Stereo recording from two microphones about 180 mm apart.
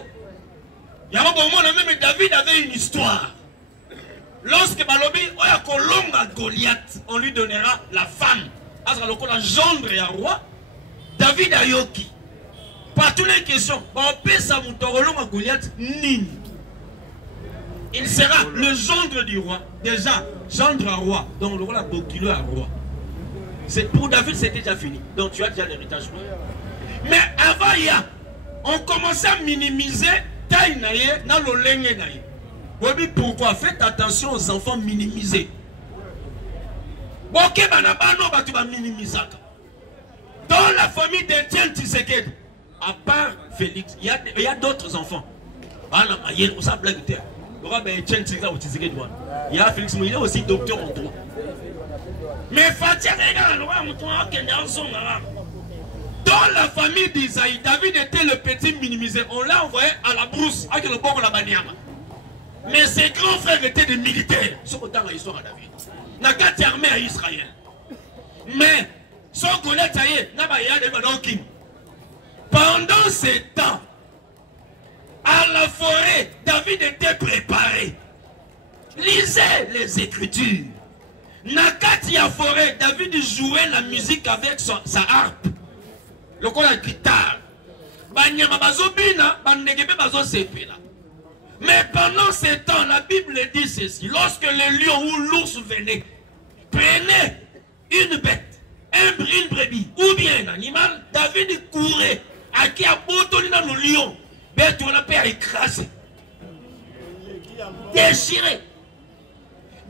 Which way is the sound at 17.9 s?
40° left (ahead or behind).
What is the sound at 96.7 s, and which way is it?
Speech, 40° left (ahead or behind).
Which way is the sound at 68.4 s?
45° left (ahead or behind).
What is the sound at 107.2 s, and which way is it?
A man's voice, 35° left (ahead or behind).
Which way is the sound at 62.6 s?
40° left (ahead or behind).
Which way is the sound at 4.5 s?
40° left (ahead or behind).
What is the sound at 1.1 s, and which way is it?
A man's voice, 40° left (ahead or behind).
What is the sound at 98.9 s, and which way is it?
A man's voice, 45° left (ahead or behind).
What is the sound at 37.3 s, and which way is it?
Speech, 45° left (ahead or behind).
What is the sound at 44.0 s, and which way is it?
A man's voice, 40° left (ahead or behind).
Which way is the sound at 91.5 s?
40° left (ahead or behind).